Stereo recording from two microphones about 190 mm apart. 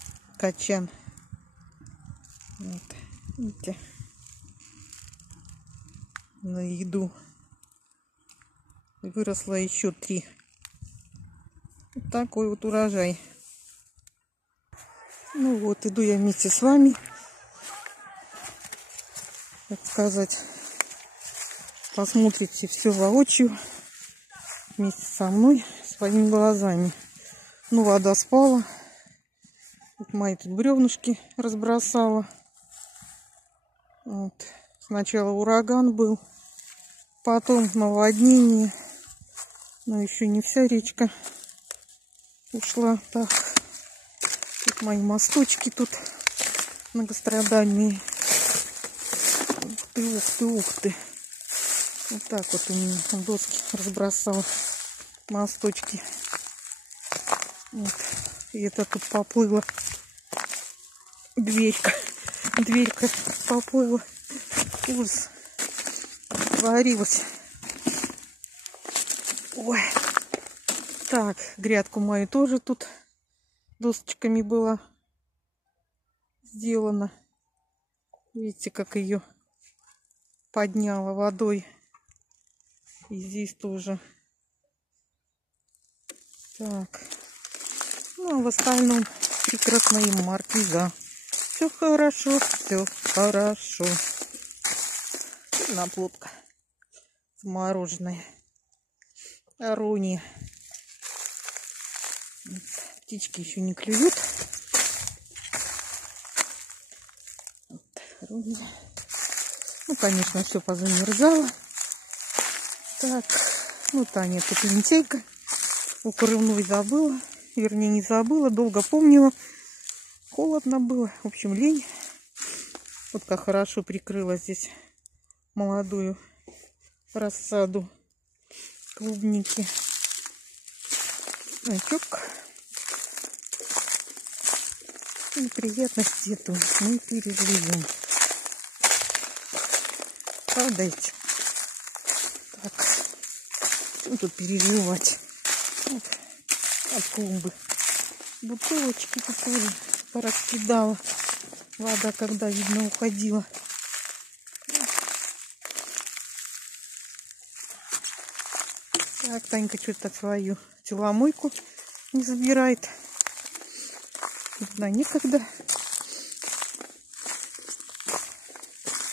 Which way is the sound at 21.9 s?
15° right (ahead or behind).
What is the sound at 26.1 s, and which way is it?
Speech, 10° right (ahead or behind).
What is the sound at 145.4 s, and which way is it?
Crumpling, centre (ahead or behind).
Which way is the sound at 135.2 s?
15° left (ahead or behind).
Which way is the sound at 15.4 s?
10° left (ahead or behind).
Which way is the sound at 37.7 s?
10° right (ahead or behind).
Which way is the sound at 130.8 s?
20° left (ahead or behind).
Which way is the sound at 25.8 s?
Centre (ahead or behind).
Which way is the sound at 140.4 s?
Centre (ahead or behind).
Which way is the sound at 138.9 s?
5° left (ahead or behind).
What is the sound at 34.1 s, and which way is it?
Speech, 5° right (ahead or behind).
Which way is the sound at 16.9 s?
Centre (ahead or behind).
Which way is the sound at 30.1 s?
10° right (ahead or behind).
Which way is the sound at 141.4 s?
15° left (ahead or behind).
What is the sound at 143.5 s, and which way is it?
Pigeon, 10° left (ahead or behind).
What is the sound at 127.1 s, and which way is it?
Speech, 5° right (ahead or behind).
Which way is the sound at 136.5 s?
15° left (ahead or behind).